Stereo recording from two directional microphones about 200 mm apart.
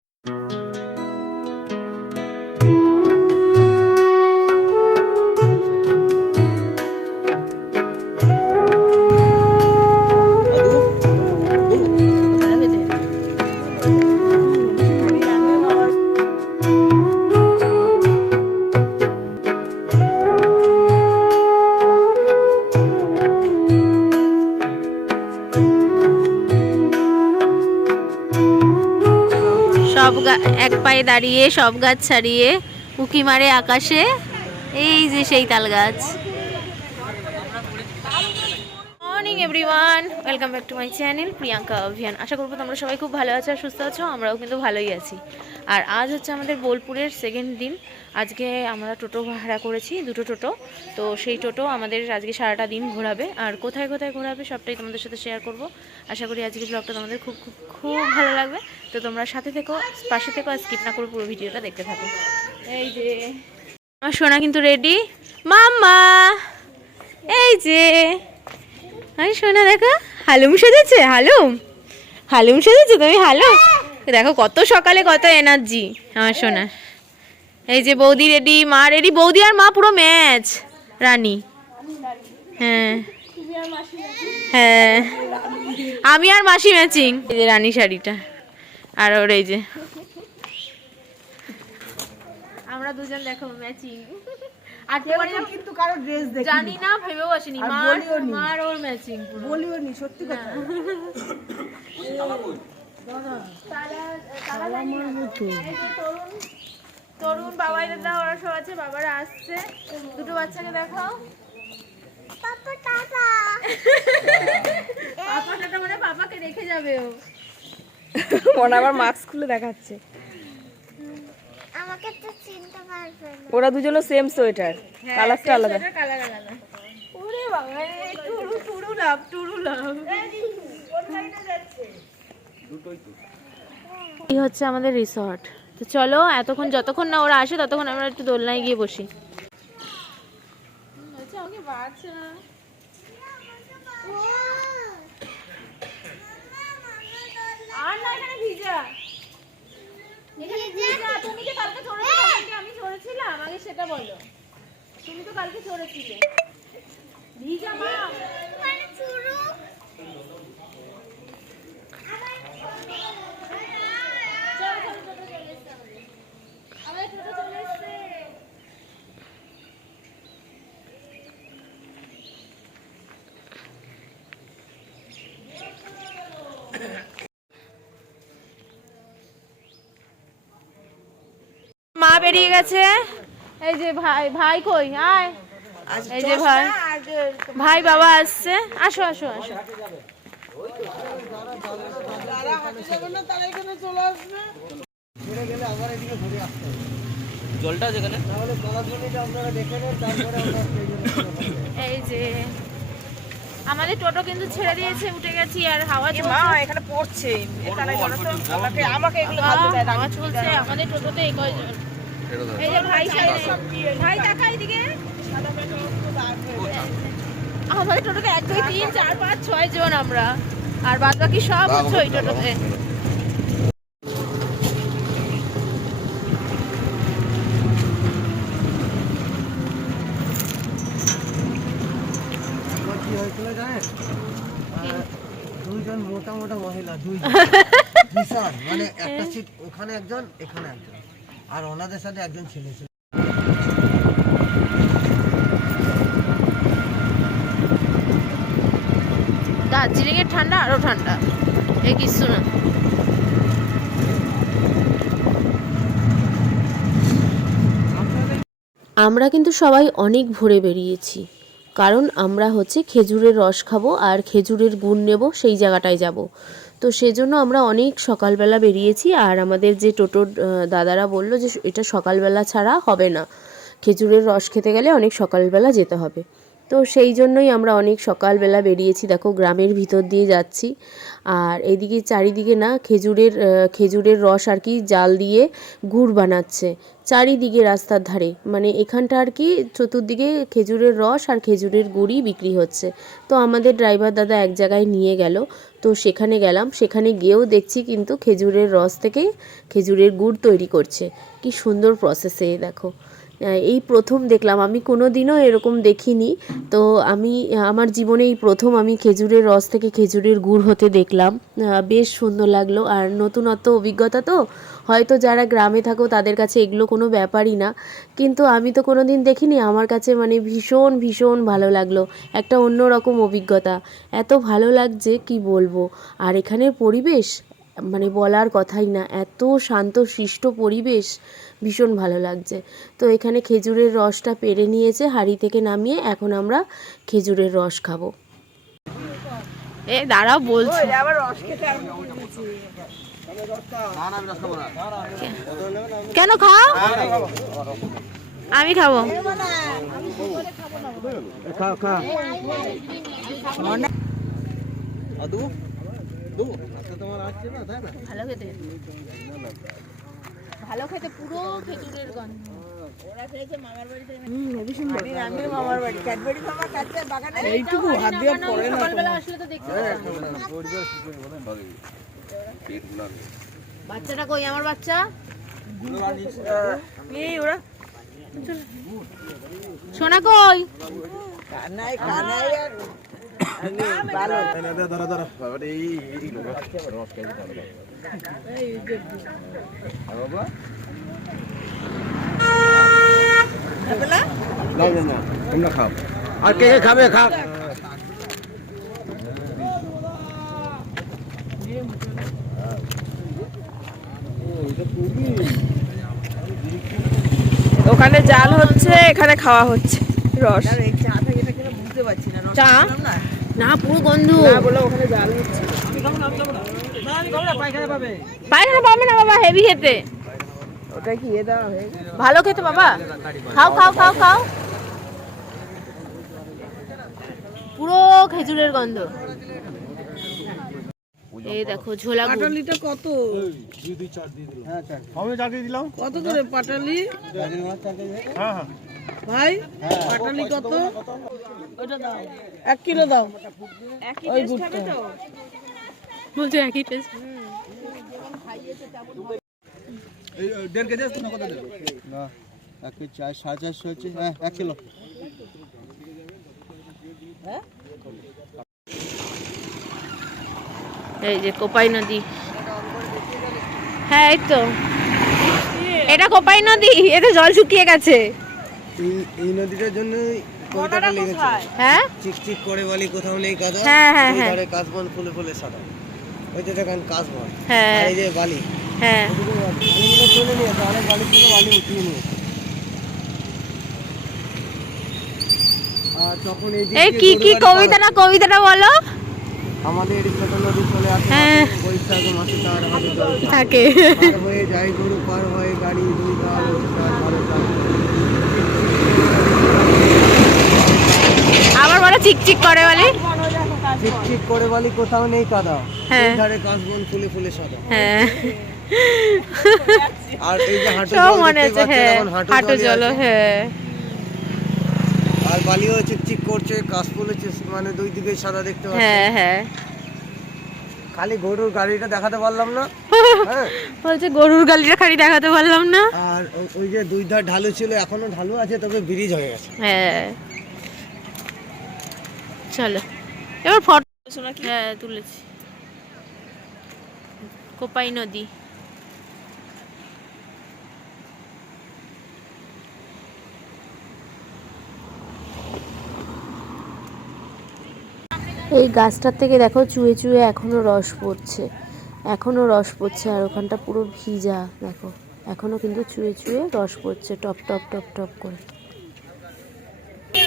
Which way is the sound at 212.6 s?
40° right (ahead or behind).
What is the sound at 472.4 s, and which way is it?
Speech, 60° left (ahead or behind).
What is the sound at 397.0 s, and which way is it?
Speech, 65° left (ahead or behind).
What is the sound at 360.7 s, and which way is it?
Speech, 15° left (ahead or behind).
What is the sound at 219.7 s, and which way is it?
Speech, 5° right (ahead or behind).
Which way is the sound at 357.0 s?
55° left (ahead or behind).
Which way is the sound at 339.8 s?
Centre (ahead or behind).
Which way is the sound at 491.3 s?
Centre (ahead or behind).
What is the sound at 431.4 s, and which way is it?
Speech, 10° right (ahead or behind).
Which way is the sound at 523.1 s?
10° right (ahead or behind).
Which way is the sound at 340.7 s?
15° left (ahead or behind).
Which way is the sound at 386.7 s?
40° left (ahead or behind).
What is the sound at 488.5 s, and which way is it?
Speech, 5° left (ahead or behind).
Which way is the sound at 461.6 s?
Centre (ahead or behind).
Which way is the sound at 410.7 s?
55° right (ahead or behind).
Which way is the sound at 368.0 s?
60° left (ahead or behind).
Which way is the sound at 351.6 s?
40° right (ahead or behind).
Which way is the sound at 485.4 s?
50° left (ahead or behind).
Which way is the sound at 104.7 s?
40° right (ahead or behind).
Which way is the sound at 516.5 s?
30° left (ahead or behind).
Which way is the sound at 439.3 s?
50° right (ahead or behind).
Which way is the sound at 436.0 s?
50° right (ahead or behind).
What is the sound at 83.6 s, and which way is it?
Speech, 50° left (ahead or behind).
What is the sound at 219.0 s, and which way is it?
Speech, 35° right (ahead or behind).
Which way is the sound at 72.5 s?
10° left (ahead or behind).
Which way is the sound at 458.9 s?
50° left (ahead or behind).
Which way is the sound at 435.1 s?
15° left (ahead or behind).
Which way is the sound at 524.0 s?
20° left (ahead or behind).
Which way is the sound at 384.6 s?
40° left (ahead or behind).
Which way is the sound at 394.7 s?
40° left (ahead or behind).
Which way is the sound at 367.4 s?
55° left (ahead or behind).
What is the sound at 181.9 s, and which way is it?
A woman's voice, 10° right (ahead or behind).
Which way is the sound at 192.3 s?
35° left (ahead or behind).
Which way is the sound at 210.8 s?
30° right (ahead or behind).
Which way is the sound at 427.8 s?
20° left (ahead or behind).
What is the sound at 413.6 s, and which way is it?
Speech, 60° left (ahead or behind).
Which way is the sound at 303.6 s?
15° right (ahead or behind).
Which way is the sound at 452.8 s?
35° left (ahead or behind).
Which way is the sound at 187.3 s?
10° right (ahead or behind).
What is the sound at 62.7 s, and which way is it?
Speech, 35° right (ahead or behind).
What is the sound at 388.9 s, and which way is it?
Speech, 60° right (ahead or behind).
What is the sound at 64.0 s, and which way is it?
A woman's voice, centre (ahead or behind).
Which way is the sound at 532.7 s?
Centre (ahead or behind).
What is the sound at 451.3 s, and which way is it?
Speech, 40° left (ahead or behind).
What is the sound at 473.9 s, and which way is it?
Speech, 10° left (ahead or behind).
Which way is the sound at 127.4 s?
5° left (ahead or behind).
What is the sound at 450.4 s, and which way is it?
Speech, 65° left (ahead or behind).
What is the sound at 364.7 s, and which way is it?
Speech, 15° right (ahead or behind).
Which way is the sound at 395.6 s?
60° left (ahead or behind).